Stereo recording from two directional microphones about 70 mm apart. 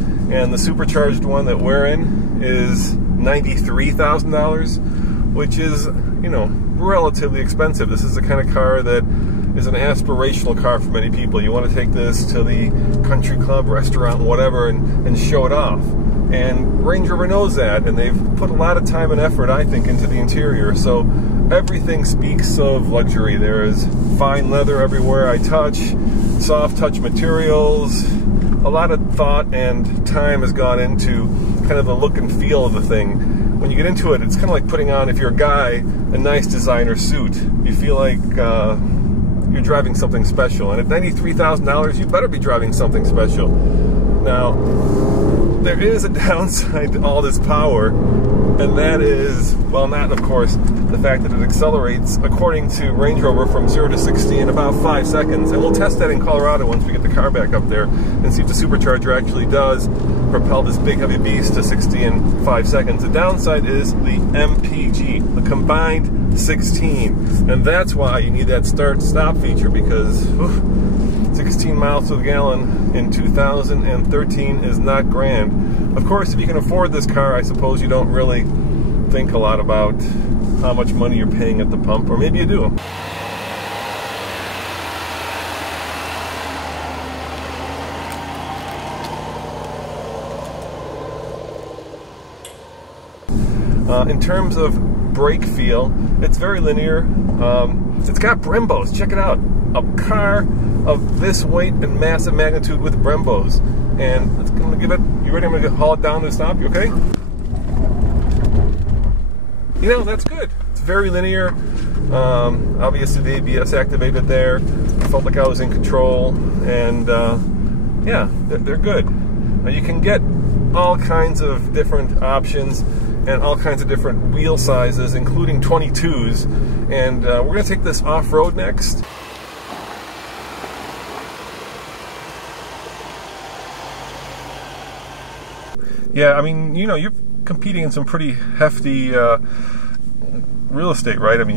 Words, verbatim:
And the supercharged one that we're in is ninety-three thousand dollars, which is, you know, relatively expensive. This is the kind of car that is an aspirational car for many people. You want to take this to the country club, restaurant, whatever, and, and show it off. And Range Rover knows that, and they've put a lot of time and effort, I think, into the interior. So everything speaks of luxury. There is fine leather everywhere I touch, soft touch materials. A lot of thought and time has gone into kind of the look and feel of the thing. When you get into it, it's kind of like putting on, if you're a guy, a nice designer suit. You feel like uh, you're driving something special. And at ninety-three thousand dollars, you better be driving something special. Now, there is a downside to all this power, and that is, well, not, of course, the fact that it accelerates, according to Range Rover, from zero to sixty in about five seconds. And we'll test that in Colorado once we get the car back up there and see if the supercharger actually does propel this big heavy beast to sixty in five seconds. The downside is the M P G, the combined sixteen. And that's why you need that start-stop feature, because whew, sixteen miles to the gallon in two thousand thirteen is not grand. Of course, if you can afford this car, I suppose you don't really think a lot about how much money you're paying at the pump, or maybe you do. Uh, in terms of brake feel, it's very linear. Um, it's got Brembos. Check it out. A car of this weight and massive magnitude with Brembos. And it's going to give it, you ready? I'm going to haul it down to a stop. You okay? You know, that's good. It's very linear. Um, obviously, the A B S activated there. I felt like I was in control. And uh, yeah, they're, they're good. Now, you can get all kinds of different options and all kinds of different wheel sizes, including twenty-twos. And uh, we're going to take this off-road next. Yeah, I mean, you know, you're competing in some pretty hefty uh, real estate, right? I mean,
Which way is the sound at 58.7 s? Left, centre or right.
Right.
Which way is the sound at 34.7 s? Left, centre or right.
Right.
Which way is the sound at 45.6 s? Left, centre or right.
Right.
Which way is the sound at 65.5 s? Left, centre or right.
Right.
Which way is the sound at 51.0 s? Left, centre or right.
Right.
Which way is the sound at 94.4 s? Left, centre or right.
Right.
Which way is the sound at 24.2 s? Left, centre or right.
Right.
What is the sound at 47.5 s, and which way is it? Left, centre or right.
Speech, right.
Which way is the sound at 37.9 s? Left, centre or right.
Right.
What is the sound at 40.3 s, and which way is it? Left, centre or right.
Speech, right.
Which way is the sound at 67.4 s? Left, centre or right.
Right.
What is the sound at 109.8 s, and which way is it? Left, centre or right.
Speech, right.